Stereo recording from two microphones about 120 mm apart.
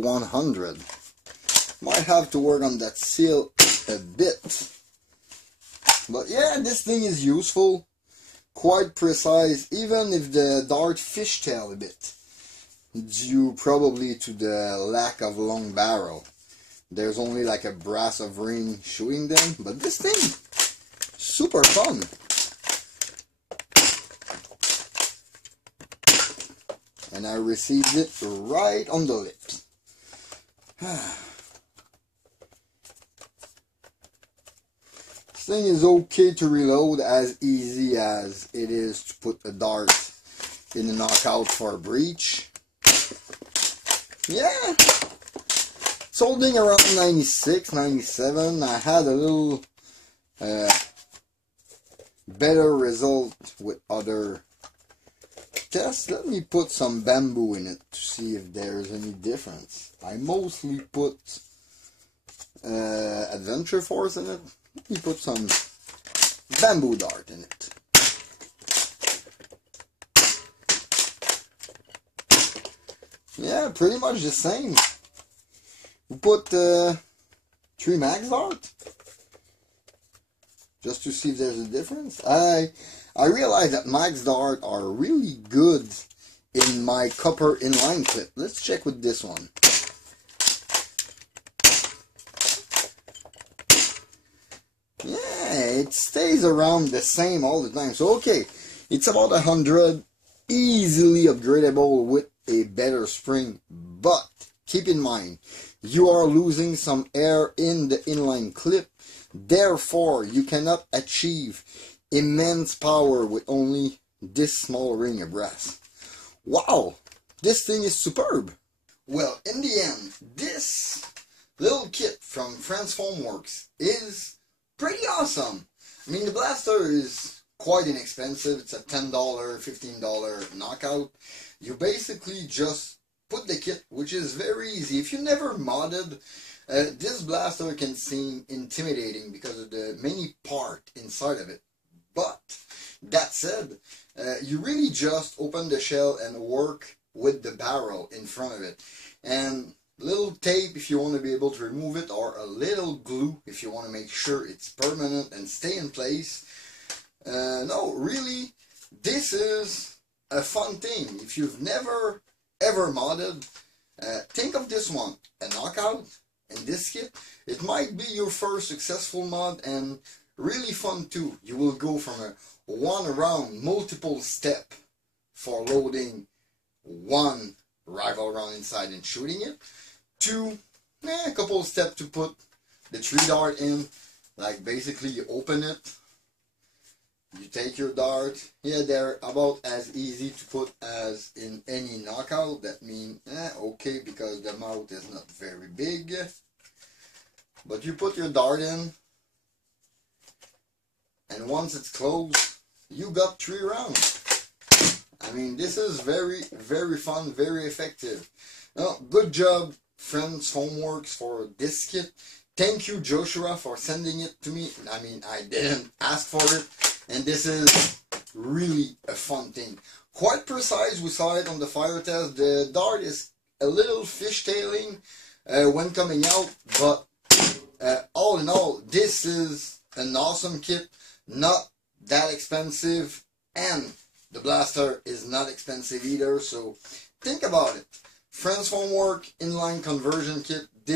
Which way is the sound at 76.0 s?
35° left (ahead or behind).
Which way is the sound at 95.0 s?
35° left (ahead or behind).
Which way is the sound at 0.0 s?
25° left (ahead or behind).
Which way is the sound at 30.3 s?
25° left (ahead or behind).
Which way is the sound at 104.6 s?
40° left (ahead or behind).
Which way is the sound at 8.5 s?
30° left (ahead or behind).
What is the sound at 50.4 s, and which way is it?
Speech, 30° left (ahead or behind).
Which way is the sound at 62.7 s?
40° left (ahead or behind).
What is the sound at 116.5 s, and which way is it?
Speech, 45° left (ahead or behind).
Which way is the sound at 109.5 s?
40° left (ahead or behind).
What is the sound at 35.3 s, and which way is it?
Speech, 40° left (ahead or behind).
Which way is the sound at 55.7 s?
45° left (ahead or behind).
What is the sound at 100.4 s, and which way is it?
Speech, 55° left (ahead or behind).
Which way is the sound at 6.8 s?
70° left (ahead or behind).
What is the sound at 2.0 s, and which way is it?
Speech, 25° left (ahead or behind).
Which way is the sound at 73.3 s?
35° left (ahead or behind).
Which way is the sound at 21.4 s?
45° left (ahead or behind).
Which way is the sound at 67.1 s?
40° left (ahead or behind).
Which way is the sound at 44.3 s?
30° left (ahead or behind).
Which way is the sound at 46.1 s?
35° left (ahead or behind).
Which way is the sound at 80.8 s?
35° left (ahead or behind).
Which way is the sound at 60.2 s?
50° left (ahead or behind).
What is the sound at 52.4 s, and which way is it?
Speech, 40° left (ahead or behind).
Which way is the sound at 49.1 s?
45° left (ahead or behind).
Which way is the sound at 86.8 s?
30° left (ahead or behind).